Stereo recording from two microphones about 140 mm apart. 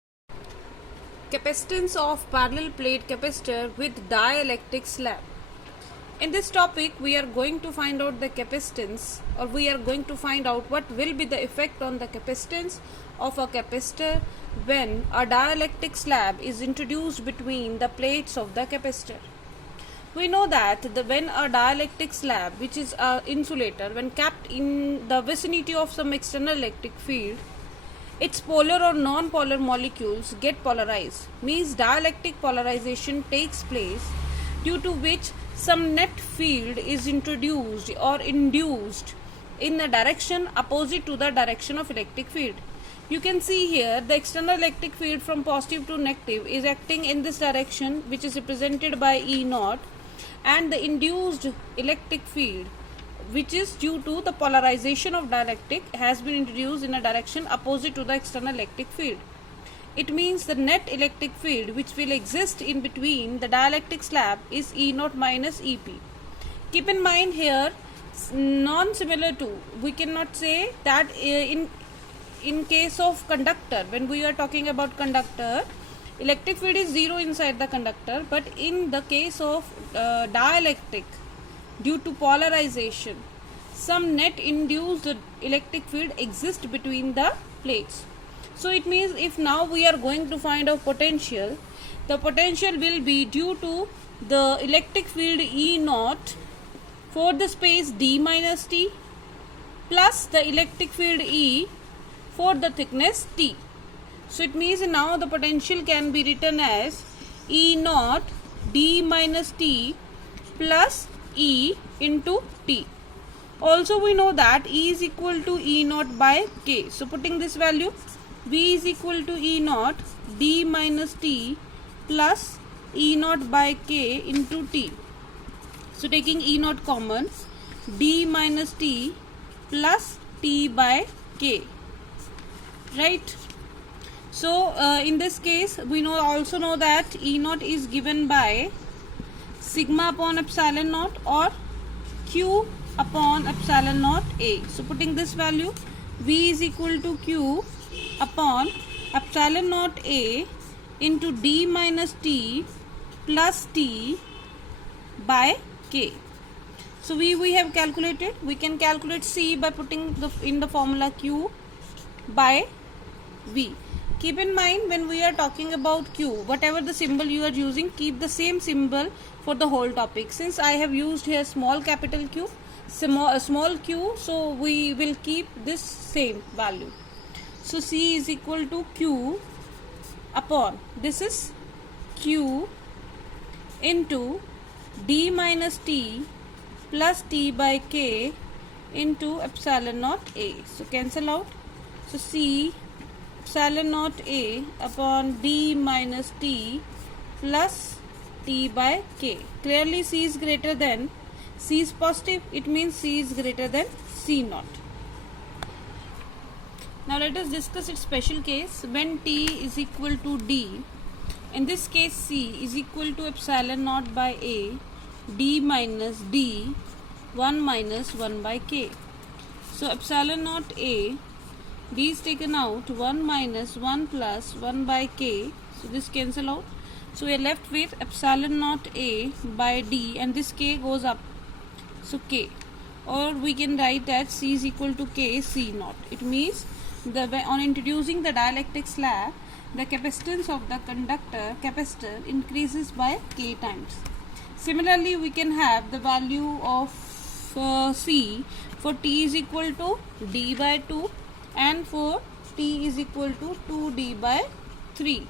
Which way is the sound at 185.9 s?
15° left (ahead or behind).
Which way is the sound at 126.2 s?
20° left (ahead or behind).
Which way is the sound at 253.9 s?
40° left (ahead or behind).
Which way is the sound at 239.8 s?
15° left (ahead or behind).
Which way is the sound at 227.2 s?
10° left (ahead or behind).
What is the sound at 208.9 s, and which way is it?
Speech, 10° left (ahead or behind).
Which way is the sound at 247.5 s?
5° left (ahead or behind).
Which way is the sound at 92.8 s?
20° left (ahead or behind).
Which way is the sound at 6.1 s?
15° left (ahead or behind).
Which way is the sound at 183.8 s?
20° left (ahead or behind).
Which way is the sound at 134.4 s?
15° left (ahead or behind).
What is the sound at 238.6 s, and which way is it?
A woman's voice, 25° left (ahead or behind).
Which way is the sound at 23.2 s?
10° left (ahead or behind).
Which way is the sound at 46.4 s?
20° left (ahead or behind).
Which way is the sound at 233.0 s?
10° left (ahead or behind).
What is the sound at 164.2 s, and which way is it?
A woman's voice, 15° left (ahead or behind).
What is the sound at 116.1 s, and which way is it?
A woman's voice, 25° left (ahead or behind).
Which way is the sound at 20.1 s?
15° left (ahead or behind).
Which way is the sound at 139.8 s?
15° left (ahead or behind).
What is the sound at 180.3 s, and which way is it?
Speech, 20° left (ahead or behind).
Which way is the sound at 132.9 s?
20° left (ahead or behind).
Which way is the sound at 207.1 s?
10° left (ahead or behind).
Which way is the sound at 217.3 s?
15° left (ahead or behind).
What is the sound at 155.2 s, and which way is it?
A woman's voice, 20° left (ahead or behind).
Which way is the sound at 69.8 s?
20° left (ahead or behind).